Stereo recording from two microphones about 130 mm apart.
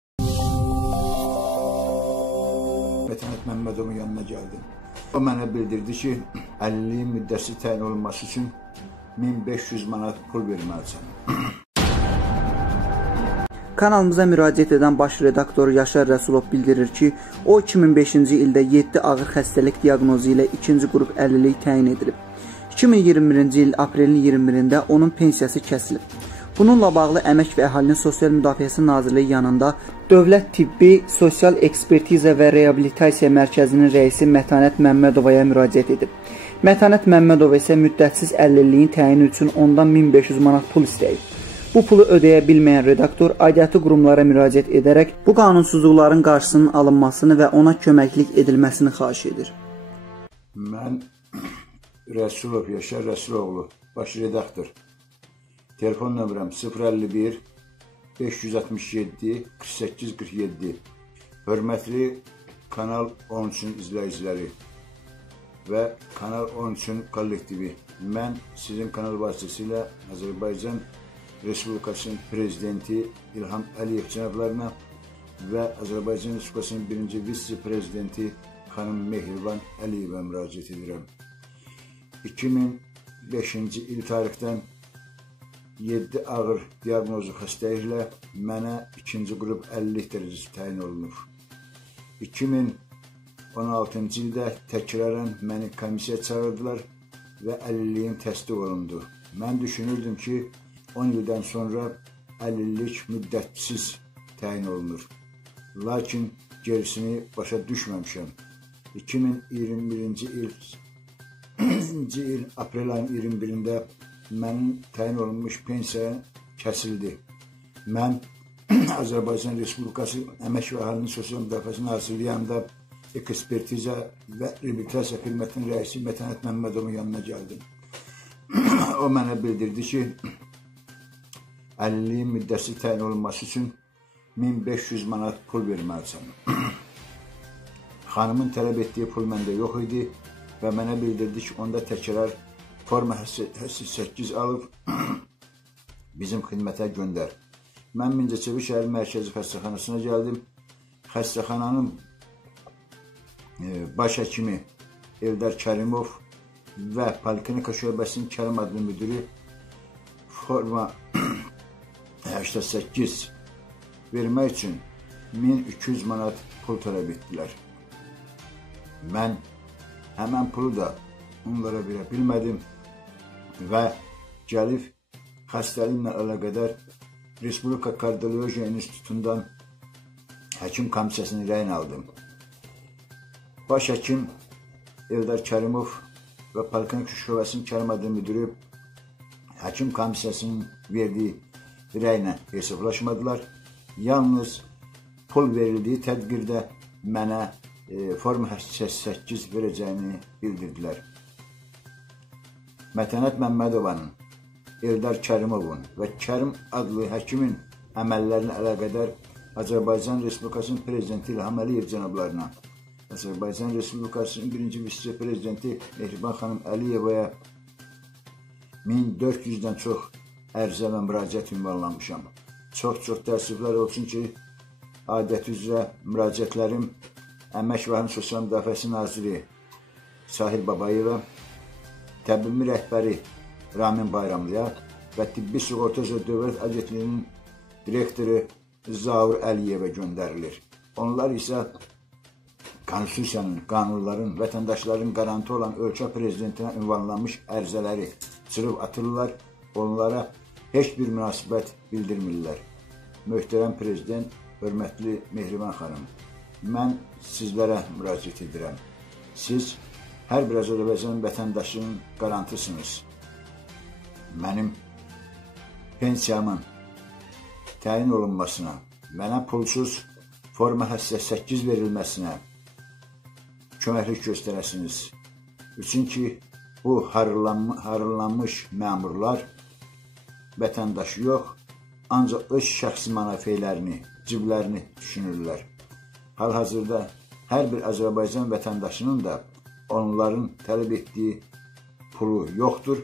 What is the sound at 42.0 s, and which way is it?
Speech, 15° right (ahead or behind).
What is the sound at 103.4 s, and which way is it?
Speech, 5° left (ahead or behind).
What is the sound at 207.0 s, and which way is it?
A man's voice, 5° right (ahead or behind).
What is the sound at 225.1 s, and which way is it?
Speech, 5° right (ahead or behind).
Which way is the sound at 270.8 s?
5° left (ahead or behind).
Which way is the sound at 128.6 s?
Centre (ahead or behind).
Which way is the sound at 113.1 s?
Centre (ahead or behind).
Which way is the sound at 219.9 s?
25° right (ahead or behind).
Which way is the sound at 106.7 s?
Centre (ahead or behind).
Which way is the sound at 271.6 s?
10° right (ahead or behind).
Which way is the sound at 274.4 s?
5° left (ahead or behind).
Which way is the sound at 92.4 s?
5° right (ahead or behind).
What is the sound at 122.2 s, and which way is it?
Speech, 5° right (ahead or behind).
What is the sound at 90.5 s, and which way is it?
Speech, centre (ahead or behind).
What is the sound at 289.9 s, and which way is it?
Speech, 10° right (ahead or behind).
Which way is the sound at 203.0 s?
10° right (ahead or behind).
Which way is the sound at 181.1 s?
5° left (ahead or behind).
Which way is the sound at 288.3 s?
5° left (ahead or behind).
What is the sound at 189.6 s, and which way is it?
Speech, centre (ahead or behind).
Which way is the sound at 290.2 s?
Centre (ahead or behind).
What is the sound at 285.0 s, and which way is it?
Speech, centre (ahead or behind).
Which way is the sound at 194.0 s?
10° right (ahead or behind).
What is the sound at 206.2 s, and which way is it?
A man's voice, 15° right (ahead or behind).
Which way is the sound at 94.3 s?
15° right (ahead or behind).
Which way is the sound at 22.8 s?
15° right (ahead or behind).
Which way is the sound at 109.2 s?
Centre (ahead or behind).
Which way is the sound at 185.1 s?
10° right (ahead or behind).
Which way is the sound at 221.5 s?
Centre (ahead or behind).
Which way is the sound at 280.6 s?
15° right (ahead or behind).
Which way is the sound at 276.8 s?
10° right (ahead or behind).